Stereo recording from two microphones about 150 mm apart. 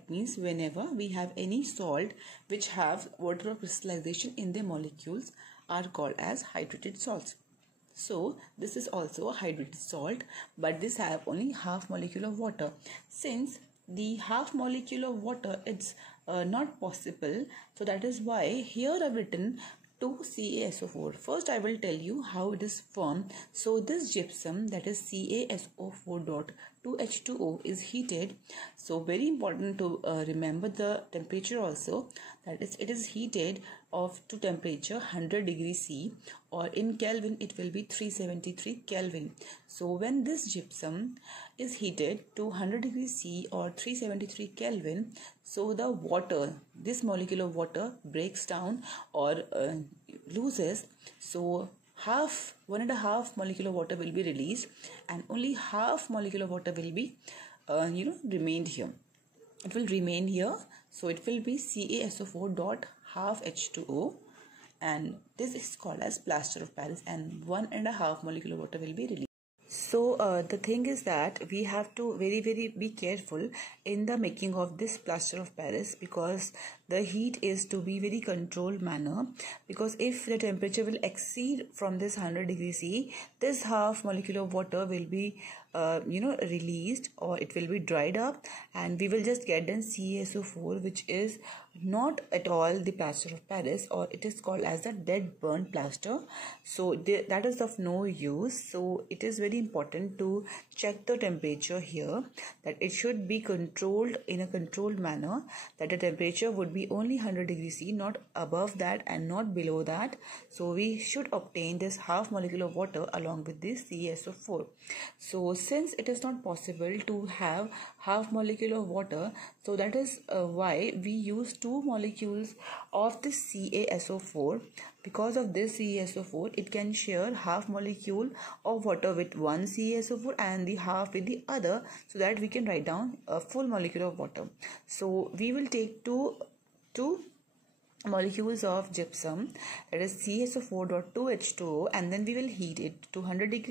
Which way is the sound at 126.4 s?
25° right (ahead or behind).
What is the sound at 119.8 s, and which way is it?
Speech, 30° right (ahead or behind).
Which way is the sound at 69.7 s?
20° right (ahead or behind).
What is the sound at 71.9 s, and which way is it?
Speech, 15° right (ahead or behind).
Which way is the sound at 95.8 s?
35° right (ahead or behind).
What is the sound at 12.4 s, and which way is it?
A woman's voice, 40° right (ahead or behind).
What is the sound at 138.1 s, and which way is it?
Speech, 15° right (ahead or behind).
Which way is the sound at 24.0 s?
35° right (ahead or behind).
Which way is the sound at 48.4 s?
40° right (ahead or behind).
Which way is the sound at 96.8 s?
20° right (ahead or behind).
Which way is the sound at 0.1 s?
40° right (ahead or behind).